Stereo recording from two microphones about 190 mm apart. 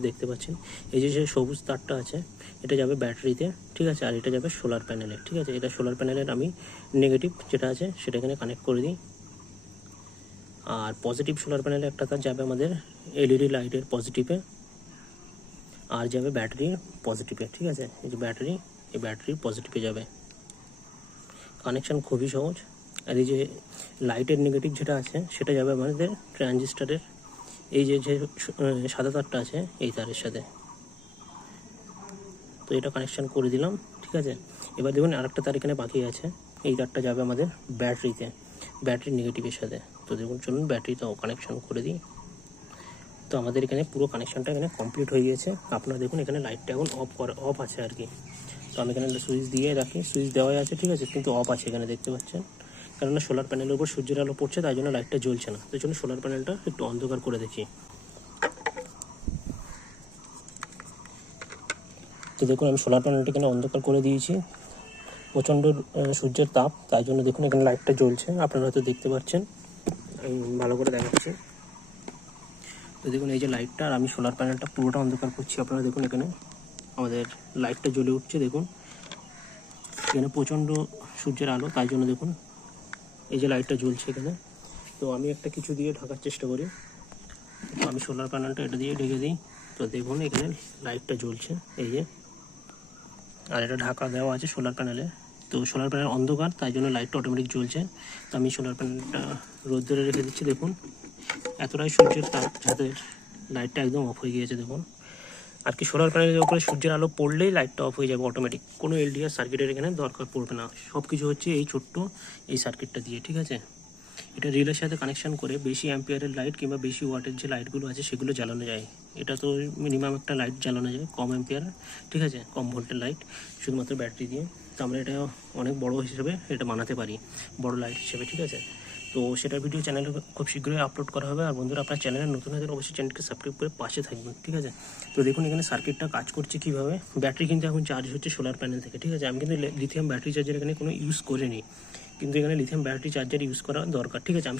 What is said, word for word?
দেখতে পাচ্ছেন এই যে যে সবুজ তারটা আছে এটা যাবে ব্যাটারিতে, ঠিক আছে, আর এটা যাবে সোলার প্যানেলে, ঠিক আছে। এটা সোলার প্যানেলের আমি নেগেটিভ যেটা আছে সেটা এখানে কানেক্ট করে দিই, আর পজিটিভ সোলার প্যানেলে একটা কাজ যাবে আমাদের এলইডি লাইটের পজিটিভে, আর যাবে ব্যাটারির পজিটিভে, ঠিক আছে। এই যে ব্যাটারি, এই ব্যাটারির পজিটিভে যাবে। কানেকশান খুবই সহজ। আর এই যে লাইটের নেগেটিভ যেটা আছে সেটা যাবে আমাদের ট্রানজিস্টারের এই যে যে সাদা তারটা আছে এই তারের সাথে। তো এটা কানেকশান করে দিলাম, ঠিক আছে। এবার দেখুন আরেকটা তার এখানে বাকি আছে, এই তারটা যাবে আমাদের ব্যাটারিতে, ব্যাটারির নেগেটিভের সাথে। তো দেখুন চলুন ব্যাটারিটাও কানেকশান করে দিই। তো আমাদের এখানে পুরো কানেকশানটা এখানে কমপ্লিট হয়ে গিয়েছে। আপনারা দেখুন এখানে লাইটটা এখন অফ করে অফ আছে আর কি। তো আমি এখানে সুইচ দিয়ে রাখি, সুইচ দেওয়াই আছে, ঠিক আছে, কিন্তু অফ আছে এখানে দেখতে পাচ্ছেন, কেননা সোলার প্যানেলের উপর সূর্যের আলো পড়ছে তাই জন্য লাইটটা জ্বলছে না। তো জন্য সোলার প্যানেলটা একটু অন্ধকার করে দেখি। তো দেখুন আমি সোলার প্যানেলটা এখানে অন্ধকার করে দিয়েছি, প্রচণ্ড সূর্যের তাপ তাই জন্য দেখুন এখানে লাইটটা জ্বলছে, আপনারা হয়তো দেখতে পাচ্ছেন, আমি ভালো করে দেখাচ্ছি। তো দেখুন এই যে লাইটটা, আর আমি সোলার প্যানেলটা পুরোটা অন্ধকার করছি, আপনারা দেখুন এখানে আমাদের লাইটটা জ্বলে উঠছে। দেখুন এখানে প্রচণ্ড সূর্যের আলো তাই জন্য দেখুন এই যে লাইটটা জ্বলছে এখানে। তো আমি একটা কিছু দিয়ে ঢাকার চেষ্টা করি, তো আমি সোলার প্যানেলটা এটা দিয়ে ঢেকে দিই। তো দেখুন এখানে লাইটটা জ্বলছে এই যে, আর এটা ঢাকা দেওয়া আছে সোলার প্যানেলে। তো সোলার প্যানেল অন্ধকার তাই জন্য লাইটটা অটোমেটিক জ্বলছে। তো আমি সোলার প্যানেলটা রোদ্দুরে রেখে দিচ্ছি। দেখুন এতটাই সূর্যের তাপ যাতে লাইটটা একদম অফ হয়ে গিয়েছে দেখুন। আর কি সোলার প্যানেলের উপরে সূর্যের আলো পড়লেই লাইটটা অফ হয়ে যাবে অটোমেটিক, কোনো এলডিআর সার্কিটের এখানে দরকার পড়বে না। সব কিছু হচ্ছে এই ছোট্ট এই সার্কিটটা দিয়ে, ঠিক আছে। এটা রিলের সাথে কানেকশান করে বেশি অ্যাম্পিয়ারের লাইট কিংবা বেশি ওয়াটের যে লাইটগুলো আছে সেগুলো জ্বালানো যায়। এটা তো মিনিমাম একটা লাইট জ্বালানো যায় কম অ্যাম্পিয়ার, ঠিক আছে, কম ভোল্টের লাইট শুধুমাত্র ব্যাটারি দিয়ে। তো আমরা এটা অনেক বড় হিসেবে এটা বানাতে পারি, বড় লাইট হিসেবে, ঠিক আছে। তো সেটা ভিডিও চ্যানেলে খুব শীঘ্রই আপলোড করা হবে। আর বন্ধুরা আপনার চ্যানেলে নতুন হয়ে গেলে অবশ্যই চ্যানেলকে সাবস্ক্রাইব করে পাশে থাকবেন, ঠিক আছে। তো দেখুন এখানে সার্কিটটা কাজ করছে কীভাবে। ব্যাটারি কিন্তু এখন চার্জ হচ্ছে সোলার প্যানেল থেকে, ঠিক আছে। আমি কিন্তু লিথিয়াম ব্যাটারি চার্জার এখানে কোনো ইউজ করিনি, কিন্তু এখানে লিথিয়াম ব্যাটারি চার্জার ইউজ করা দরকার, ঠিক আছে। আমি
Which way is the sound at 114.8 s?
5° right (ahead or behind).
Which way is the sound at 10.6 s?
5° right (ahead or behind).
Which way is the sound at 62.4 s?
25° right (ahead or behind).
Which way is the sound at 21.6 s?
Centre (ahead or behind).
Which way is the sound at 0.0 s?
Centre (ahead or behind).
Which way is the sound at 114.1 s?
Centre (ahead or behind).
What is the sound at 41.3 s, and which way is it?
Speech, centre (ahead or behind).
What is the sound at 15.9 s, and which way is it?
Speech, centre (ahead or behind).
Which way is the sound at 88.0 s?
5° left (ahead or behind).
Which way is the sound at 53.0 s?
5° right (ahead or behind).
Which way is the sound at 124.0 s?
Centre (ahead or behind).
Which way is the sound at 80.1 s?
5° right (ahead or behind).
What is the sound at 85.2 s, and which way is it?
Speech, 10° left (ahead or behind).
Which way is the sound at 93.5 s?
10° right (ahead or behind).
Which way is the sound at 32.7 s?
Centre (ahead or behind).